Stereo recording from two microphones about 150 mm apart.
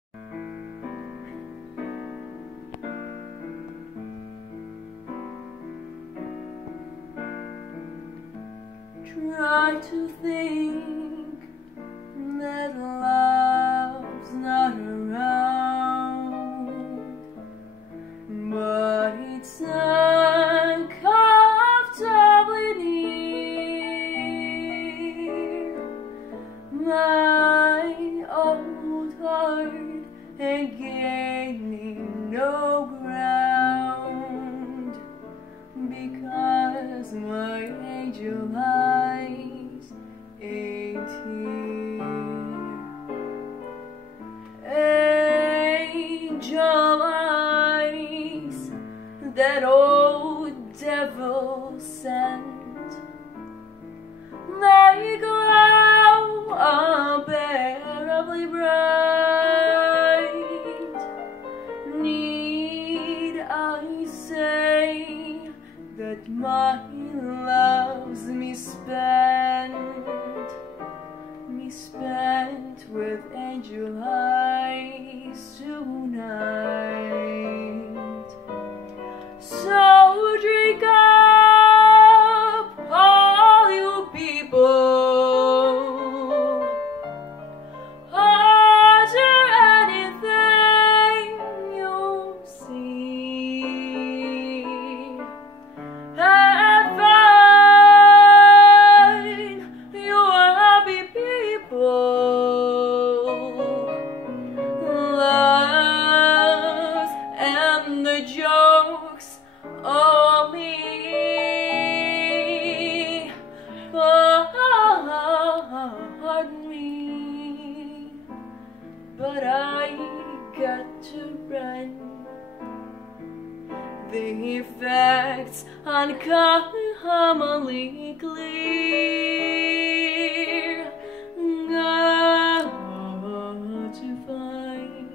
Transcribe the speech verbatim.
Try to think that love's not around, but it's uncomfortably near. My old heart ain't gaining no ground, because my angel eyes ain't here. Angel eyes that old devil sent, they glow unbearably bright. Need I say that my love's misspent, misspent with angel eyes tonight? So drink up, all you people, utter anything you see, and find you are happy people, laughs and the jokes of me. Pardon me, but I got to run. The effects uncommonly clear.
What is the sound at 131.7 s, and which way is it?
Music, centre (ahead or behind).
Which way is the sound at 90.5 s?
30° left (ahead or behind).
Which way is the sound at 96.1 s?
Centre (ahead or behind).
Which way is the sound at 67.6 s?
15° left (ahead or behind).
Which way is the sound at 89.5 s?
35° left (ahead or behind).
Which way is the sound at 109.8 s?
5° left (ahead or behind).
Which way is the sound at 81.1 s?
25° left (ahead or behind).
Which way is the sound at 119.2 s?
5° left (ahead or behind).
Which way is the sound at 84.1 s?
5° left (ahead or behind).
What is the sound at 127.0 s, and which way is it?
Music, 5° right (ahead or behind).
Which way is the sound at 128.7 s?
Centre (ahead or behind).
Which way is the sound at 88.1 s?
Centre (ahead or behind).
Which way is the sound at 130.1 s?
25° left (ahead or behind).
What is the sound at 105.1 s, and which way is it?
Music, 10° left (ahead or behind).